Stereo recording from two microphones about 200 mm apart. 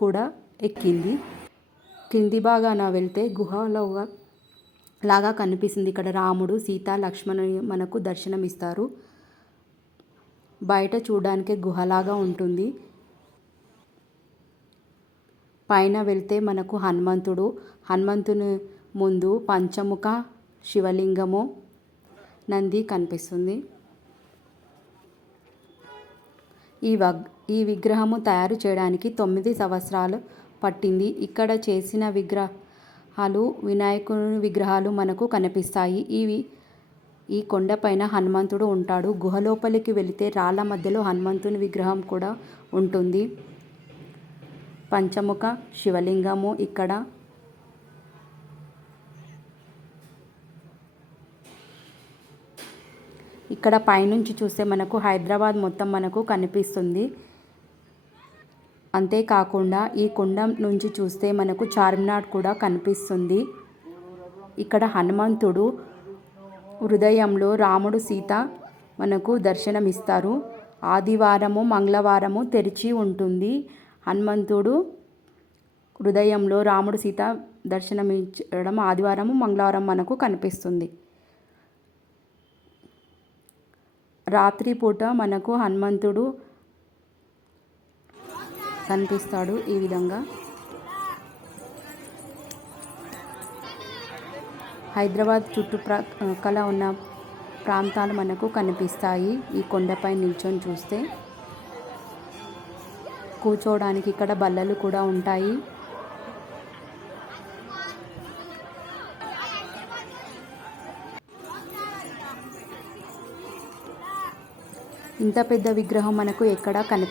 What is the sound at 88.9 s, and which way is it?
A woman's voice, 20° left (ahead or behind).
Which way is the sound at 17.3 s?
5° right (ahead or behind).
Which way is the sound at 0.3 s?
10° right (ahead or behind).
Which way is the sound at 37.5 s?
20° left (ahead or behind).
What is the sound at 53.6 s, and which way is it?
Speech, 15° left (ahead or behind).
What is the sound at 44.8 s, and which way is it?
A woman's voice, 10° left (ahead or behind).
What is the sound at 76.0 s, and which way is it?
A woman's voice, 10° left (ahead or behind).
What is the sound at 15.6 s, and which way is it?
A woman's voice, 20° left (ahead or behind).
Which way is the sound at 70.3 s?
15° left (ahead or behind).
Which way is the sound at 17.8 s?
15° left (ahead or behind).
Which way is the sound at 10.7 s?
15° left (ahead or behind).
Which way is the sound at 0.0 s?
15° left (ahead or behind).